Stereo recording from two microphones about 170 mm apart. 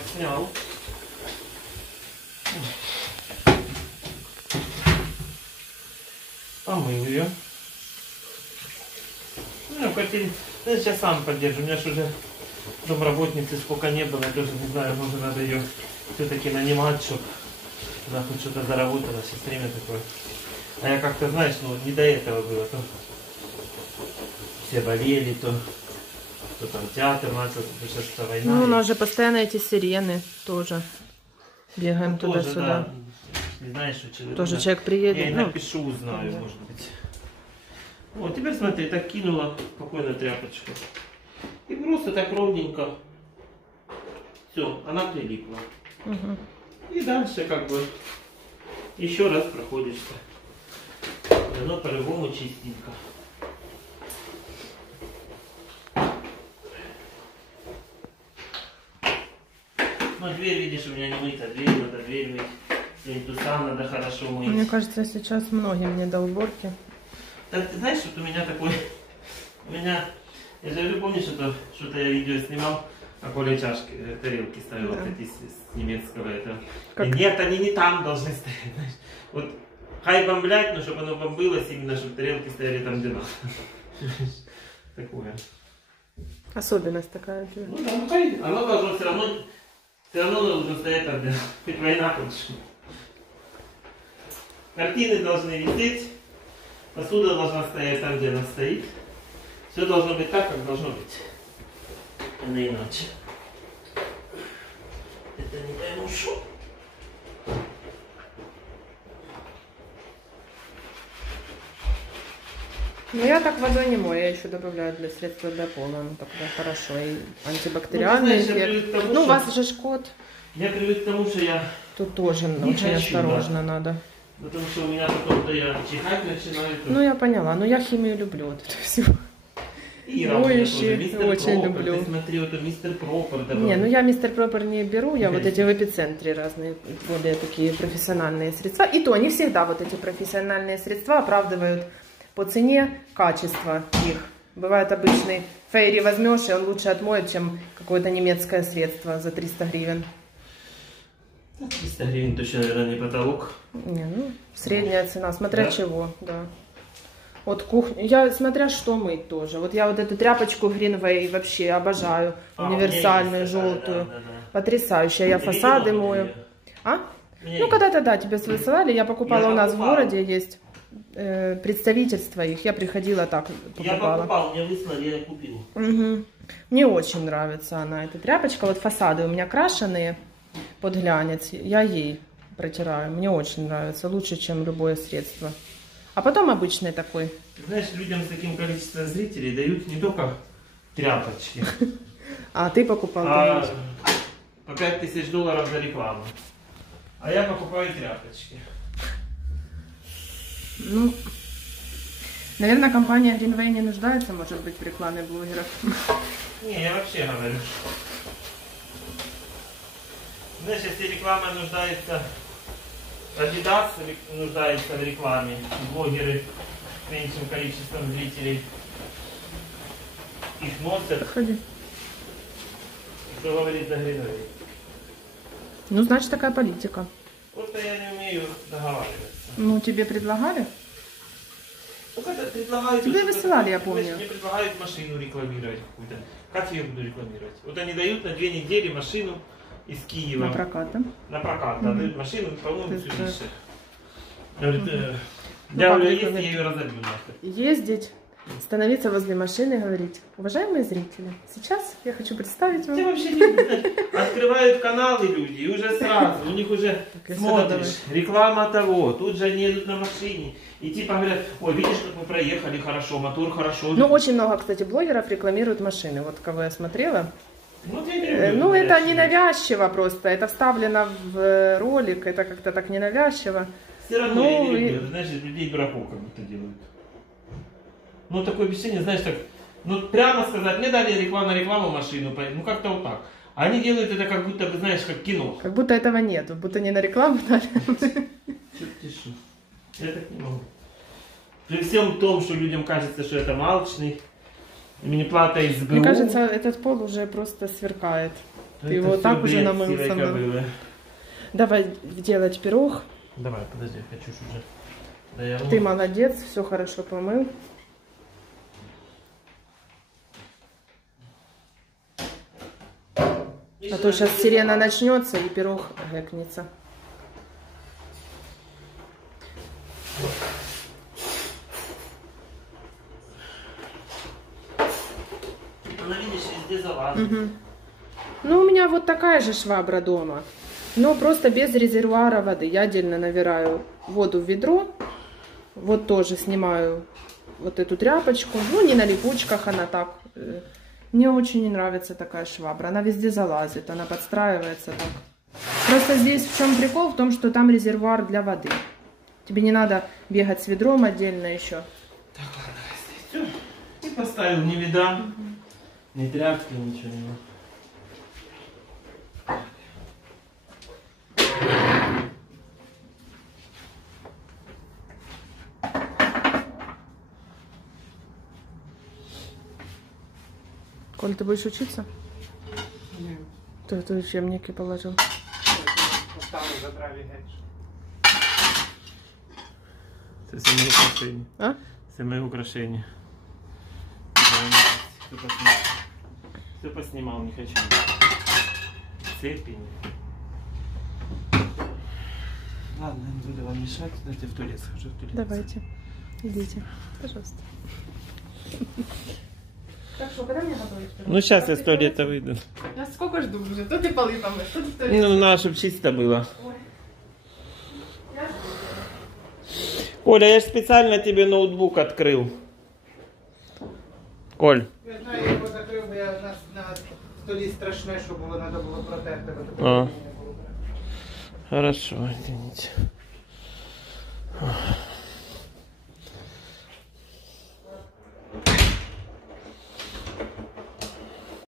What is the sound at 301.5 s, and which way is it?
Speech, 30° right (ahead or behind).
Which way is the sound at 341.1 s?
20° right (ahead or behind).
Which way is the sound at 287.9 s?
20° right (ahead or behind).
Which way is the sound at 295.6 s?
30° right (ahead or behind).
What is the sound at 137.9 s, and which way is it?
A woman's voice, 15° right (ahead or behind).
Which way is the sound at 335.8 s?
25° right (ahead or behind).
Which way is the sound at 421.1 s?
5° left (ahead or behind).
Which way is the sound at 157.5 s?
20° right (ahead or behind).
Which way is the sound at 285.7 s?
25° right (ahead or behind).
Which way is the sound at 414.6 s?
10° left (ahead or behind).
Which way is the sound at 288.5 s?
25° right (ahead or behind).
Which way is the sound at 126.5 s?
25° right (ahead or behind).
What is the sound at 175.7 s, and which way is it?
A woman's voice, 20° right (ahead or behind).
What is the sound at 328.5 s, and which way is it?
Speech, 25° right (ahead or behind).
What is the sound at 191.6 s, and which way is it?
A woman's voice, 20° right (ahead or behind).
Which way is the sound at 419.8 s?
Centre (ahead or behind).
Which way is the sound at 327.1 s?
20° right (ahead or behind).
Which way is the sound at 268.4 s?
20° right (ahead or behind).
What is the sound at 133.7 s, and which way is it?
Speech, 25° right (ahead or behind).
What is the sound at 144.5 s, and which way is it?
Speech, 15° right (ahead or behind).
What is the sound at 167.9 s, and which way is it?
A woman's voice, 20° right (ahead or behind).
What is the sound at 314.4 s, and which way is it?
Speech, 20° right (ahead or behind).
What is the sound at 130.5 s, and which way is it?
Speech, 25° right (ahead or behind).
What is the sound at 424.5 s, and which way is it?
Gasp, 20° left (ahead or behind).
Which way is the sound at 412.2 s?
15° left (ahead or behind).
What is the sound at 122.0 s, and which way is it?
Speech, 25° right (ahead or behind).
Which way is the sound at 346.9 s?
20° right (ahead or behind).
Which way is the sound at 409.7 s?
35° left (ahead or behind).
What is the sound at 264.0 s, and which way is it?
A woman's voice, 20° right (ahead or behind).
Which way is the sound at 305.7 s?
20° right (ahead or behind).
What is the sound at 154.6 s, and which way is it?
Speech, 20° right (ahead or behind).